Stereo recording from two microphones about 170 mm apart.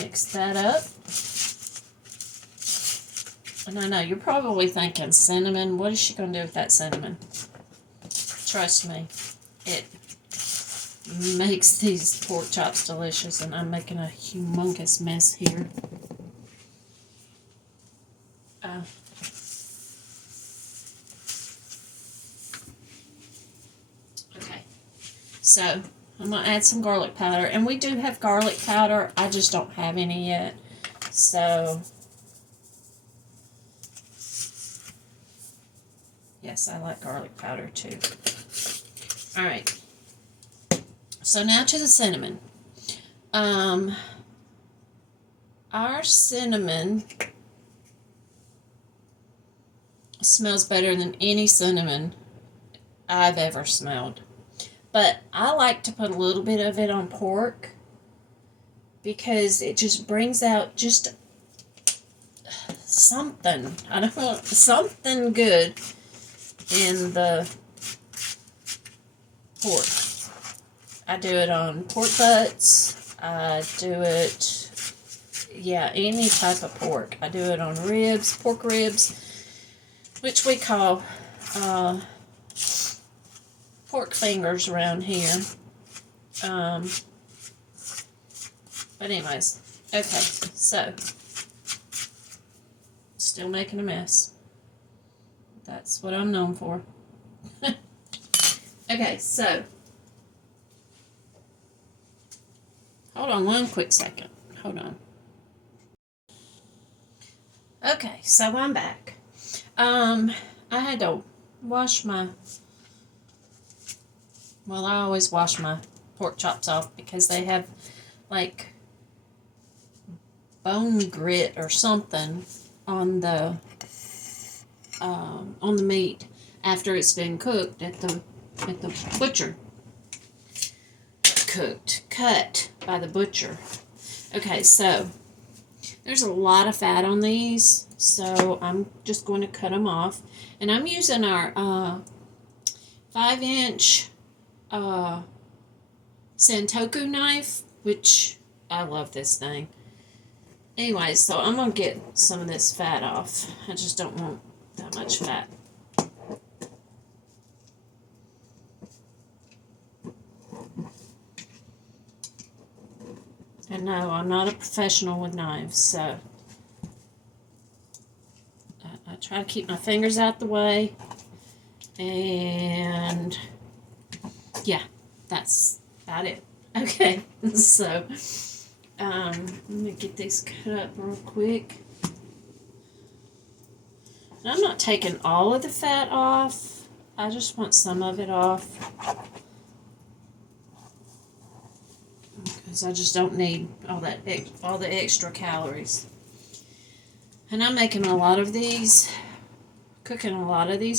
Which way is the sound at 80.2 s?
25° right (ahead or behind).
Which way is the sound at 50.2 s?
30° right (ahead or behind).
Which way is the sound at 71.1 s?
25° right (ahead or behind).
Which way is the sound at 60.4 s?
25° right (ahead or behind).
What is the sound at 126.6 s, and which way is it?
A woman's voice, 30° right (ahead or behind).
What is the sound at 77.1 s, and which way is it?
Speech, 25° right (ahead or behind).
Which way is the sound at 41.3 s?
30° right (ahead or behind).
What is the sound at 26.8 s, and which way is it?
Speech, 25° right (ahead or behind).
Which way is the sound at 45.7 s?
25° right (ahead or behind).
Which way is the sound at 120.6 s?
25° right (ahead or behind).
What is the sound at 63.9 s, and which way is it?
Speech, 30° right (ahead or behind).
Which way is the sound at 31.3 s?
25° right (ahead or behind).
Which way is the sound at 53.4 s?
25° right (ahead or behind).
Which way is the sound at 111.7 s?
30° right (ahead or behind).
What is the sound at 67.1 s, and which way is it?
Speech, 25° right (ahead or behind).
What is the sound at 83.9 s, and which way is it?
Speech, 25° right (ahead or behind).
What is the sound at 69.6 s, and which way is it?
Coin, 15° left (ahead or behind).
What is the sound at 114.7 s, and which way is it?
A woman's voice, 25° right (ahead or behind).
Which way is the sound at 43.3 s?
25° right (ahead or behind).